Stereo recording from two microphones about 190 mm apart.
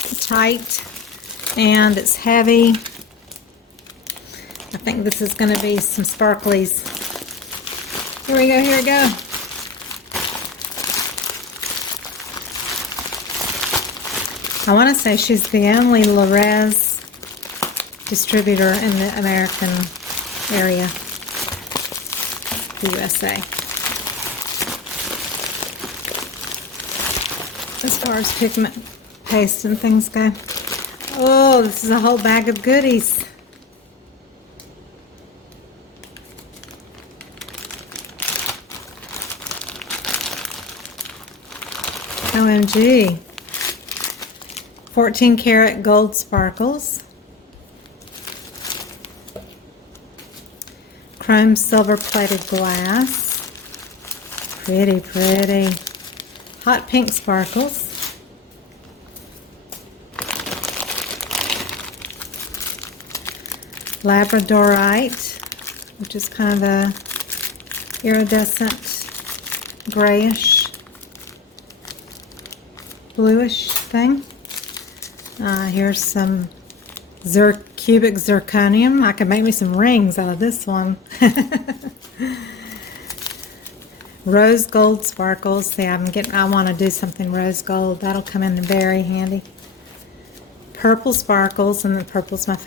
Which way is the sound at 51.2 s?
55° left (ahead or behind).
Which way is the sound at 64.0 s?
50° left (ahead or behind).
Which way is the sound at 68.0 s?
55° left (ahead or behind).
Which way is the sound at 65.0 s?
15° left (ahead or behind).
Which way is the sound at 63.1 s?
15° left (ahead or behind).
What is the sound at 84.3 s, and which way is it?
Speech, 50° left (ahead or behind).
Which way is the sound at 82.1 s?
60° left (ahead or behind).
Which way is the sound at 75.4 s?
55° left (ahead or behind).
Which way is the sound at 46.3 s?
45° left (ahead or behind).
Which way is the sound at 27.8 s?
55° left (ahead or behind).